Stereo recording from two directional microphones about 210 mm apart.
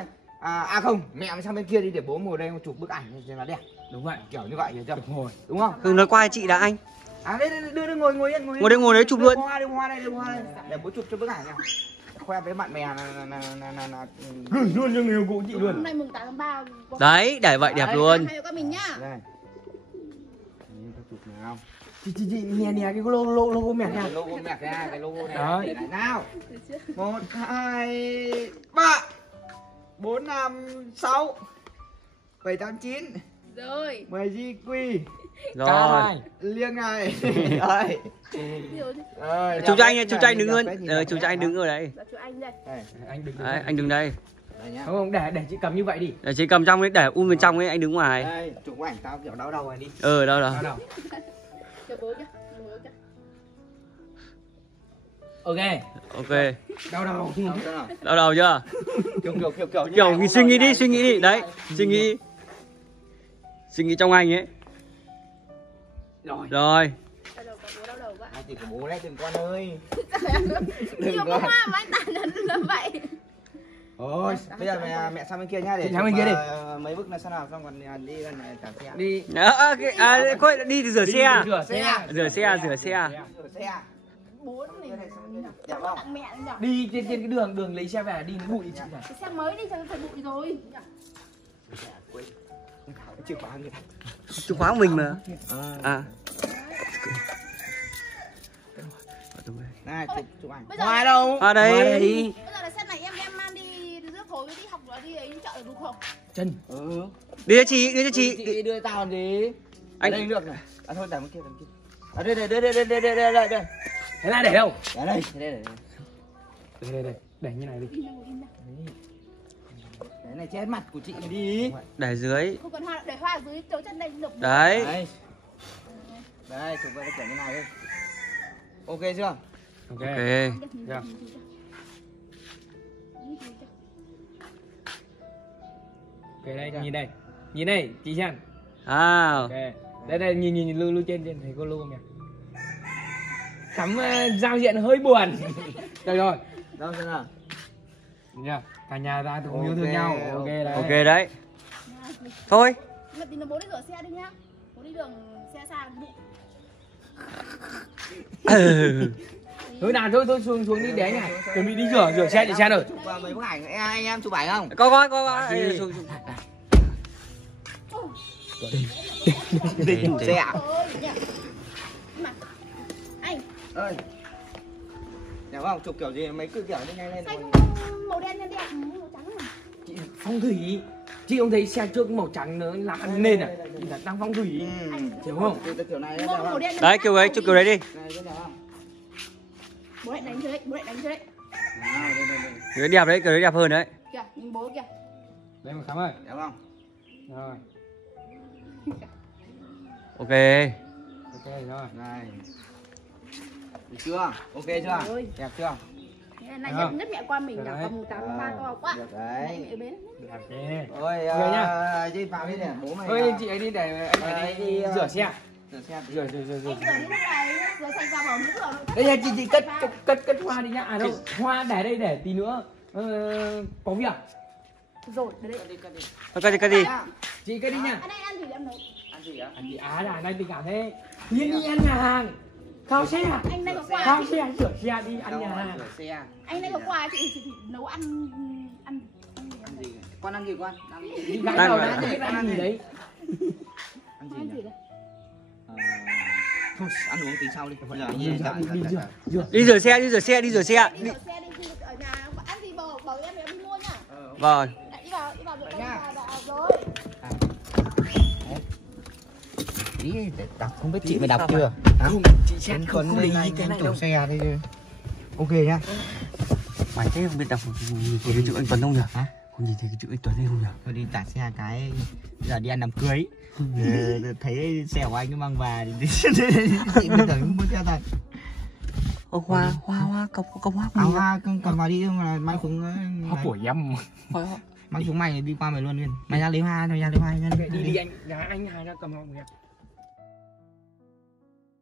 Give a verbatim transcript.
À, à không, mẹ sang bên kia đi để bố ngồi đây chụp bức ảnh cho nó đẹp. Đúng vậy, kiểu như vậy chưa? Ngồi. Đúng không? Hưng nói qua chị là anh. À đây, đây, đưa, đưa ngồi ngồi yên ngồi. Ngồi đây ngồi đấy chụp luôn. Đưa hoa đây, hoa đây, đưa hoa đây. Để bố chụp cho bức ảnh nào. Khoe với bạn bè là là là là, là, là... gửi luôn cho người yêu cũ chị luôn. Hôm nay mùng tám tháng ba. Đấy, để vậy đẹp đấy, luôn. Hai con mình nhá. Đây. Chụp nào. Chị chị chị nè nè cái logo logo, logo mẹt nha. Logo mẹt nha, cái logo này. Đấy. Lại nào. một hai ba bốn năm sáu bảy tám chín rồi mười gi quy rồi liêng này rồi rồi chú cho anh chú cho anh đứng luôn ờ chú cho anh đứng ở đây anh đây anh đứng đấy, anh đứng đây không không để để chị cầm như vậy đi để chị cầm trong ấy để um bên trong ấy anh đứng ngoài đây chụp ảnh tao kiểu đau đầu này đi ờ đau đầu cho bố chứ ok ok đau đầu đau đầu chưa kiểu kiểu kiểu kiểu kiểu nghĩ suy nghĩ đi suy nghĩ đi đấy suy nghĩ suy nghĩ trong anh ấy rồi rồi đau đầu quá anh chỉ của bố đấy đừng con ơi đừng con mà anh tàn là vậy ôi bây giờ mẹ mẹ sang bên kia nhá để sang bên kia đi mấy bước là sao nào xong còn đi gần này trả xe đi à, à, đi rửa xe rửa xe rửa xe rửa xe rửa xe bốn này đẹp không? Đi trên trên cái đường đường lấy xe về đi nó bụi chị này. Cái xe mới đi cho nó phải bụi rồi. Chìa khóa người ta. Chìa khóa của mình mà. À. Này chụp chụp ảnh. Hoa đâu? À đây. Bây giờ là xe này em em mang đi rước khối đi học rồi đi ấy chợ được đúng không? Chân. Ừ. Đưa cho chị, đưa cho chị. Chị đưa tao gì? Anh đây được này. À thôi để bên kia bên kia. À đây đây đây đây đây đây đây đây. Thế này để đâu? Để đây, đây đây. Đây đây đây, để như này đi. Đấy này che mặt của chị đi. Để dưới. Không cần hoa, để hoa ở dưới chỗ chân đây được. Đấy. Đấy. Đây, chụp vậy kiểu như này đi. Ok chưa? Ok. Ok. Được. Ok đây, nhìn đây. Nhìn đây, chị xem. À. Ok. Đây đây nhìn nhìn lưu lưu trên trên thấy có logo kìa. Cắm uh, giao diện hơi buồn. Được rồi. Đâu xem nào. Nha, cả nhà ra cũng yêu thương nhau. Ok đấy. Ok đấy. Thôi. Mà tí nó bố đi rửa xe đi nhá. Bố đi đường xe xa bị. Thôi nào thôi thôi xuống xuống đi để anh này. Chuẩn bị đi rửa rửa xe chị xe rồi. Chụp mấy bức ảnh anh em chụp ảnh không? Coi coi coi coi. Xuống xuống. Đi chủ xe ạ. Ơi. Đẹp không? Chụp kiểu gì mấy cứ kiểu đi nhanh lên. Xanh màu đen đen đẹp, màu trắng à? Chị phong thủy. Chị không thấy xe trước màu trắng nữa làm ăn lên à? Chị là đang phong thủy. Ừ. Hiểu không? Kiểu này đấy kiểu ấy, chụp kiểu đấy đi. Bố lại đánh dưới đấy, bố lại đánh dưới đấy. Kiểu đẹp đấy, kiểu đấy đẹp hơn đấy. Kìa, nhìn bố kìa. Đây mà Khám ơi. Đẹp không? Rồi. Ok. Ok rồi. Này. Được chưa? Ok chưa? Rồi. Đẹp chưa? Này nhất, nhất mẹ qua mình là còn mùng tám tháng ba to quá. Được đấy. Mẹ bến. Đẹp thế. Thôi uh, chị vào đi để bố mày. Thôi chị ấy đi để anh phải đi, đi rửa xe. Rửa xe. Rửa rửa rửa rửa. Anh rửa đi này, rửa sạch vào vào nước rồi. Đây là chị chị cất cất cất cất hoa đi nhá. À đâu, hoa để đây để tí nữa. Ờ, có việc. Rồi, để đây. Cất đi. Cất đi cất đi. Chị cất đi nha. Anh ăn gì em nấu? Ăn gì á? Ăn gì á là anh tình cảm thế. Nhiên đi ăn nhà hàng. Khao xe à? Anh đây có quà. Khao xe rửa xe đi ăn nhà hàng. Anh đây có quà chị chị, chị nấu ăn ăn ăn gì? Con ăn gì con? Ăn gì? Gái đầu đã biết ăn gì đấy. Ăn gì nhỉ? Thôi ăn uống tí sau đi. Bây giờ đi rửa xe, đi rửa xe, đi rửa xe. Đi rửa xe đi ở nhà ăn gì bảo bảo em em đi mua nhá. Vâng. Đi vào đi vào được rồi. Ý để đọc không biết chị mày đọc chưa? Không, chị xem không không để ý cái này đâu. Xe đi. Ok nhá. Mày thế không biết đọc nhìn thấy cái chữ anh Tuấn không nhỉ? Hả? Không nhìn thấy cái chữ anh Tuấn không nhỉ? Thôi đi tạt xe cái giờ đi ăn đám cưới. Thấy xe của anh nó mang về thì bây giờ muốn theo thật. Ô hoa hoa hoa cầm cầm hoa. À, hoa cầm vào đi mà mang xuống hoa của em. Mang xuống mày đi qua mày luôn liền. Mày ra lấy hoa, mày ra lấy hoa đi đi anh, ra anh hai ra cầm hoa.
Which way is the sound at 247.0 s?
Centre (ahead or behind).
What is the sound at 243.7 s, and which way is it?
Music, centre (ahead or behind).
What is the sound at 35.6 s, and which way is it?
Speech, 20° right (ahead or behind).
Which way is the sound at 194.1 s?
5° right (ahead or behind).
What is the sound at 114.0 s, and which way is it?
Speech, 15° right (ahead or behind).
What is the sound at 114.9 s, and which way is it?
Speech, 15° left (ahead or behind).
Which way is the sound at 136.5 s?
5° left (ahead or behind).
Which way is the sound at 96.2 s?
15° left (ahead or behind).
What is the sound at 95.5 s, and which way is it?
Speech, 10° left (ahead or behind).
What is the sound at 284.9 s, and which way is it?
Speech, centre (ahead or behind).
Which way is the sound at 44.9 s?
Centre (ahead or behind).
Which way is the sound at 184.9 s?
Centre (ahead or behind).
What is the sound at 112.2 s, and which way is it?
Speech, 5° left (ahead or behind).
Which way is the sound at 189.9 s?
Centre (ahead or behind).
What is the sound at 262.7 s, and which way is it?
Speech, 30° left (ahead or behind).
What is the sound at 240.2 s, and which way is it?
Speech, centre (ahead or behind).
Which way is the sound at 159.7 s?
Centre (ahead or behind).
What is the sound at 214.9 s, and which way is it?
A woman's voice, 15° left (ahead or behind).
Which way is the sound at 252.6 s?
20° right (ahead or behind).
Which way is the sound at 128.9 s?
Centre (ahead or behind).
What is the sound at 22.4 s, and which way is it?
A child's voice, centre (ahead or behind).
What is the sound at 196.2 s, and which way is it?
Speech, centre (ahead or behind).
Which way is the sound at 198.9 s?
Centre (ahead or behind).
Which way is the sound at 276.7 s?
15° left (ahead or behind).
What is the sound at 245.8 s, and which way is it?
Chicken, 50° left (ahead or behind).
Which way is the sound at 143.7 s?
5° left (ahead or behind).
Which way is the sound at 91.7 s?
5° left (ahead or behind).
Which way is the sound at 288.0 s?
40° left (ahead or behind).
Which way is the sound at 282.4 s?
15° right (ahead or behind).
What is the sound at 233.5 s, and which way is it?
Speech, 5° right (ahead or behind).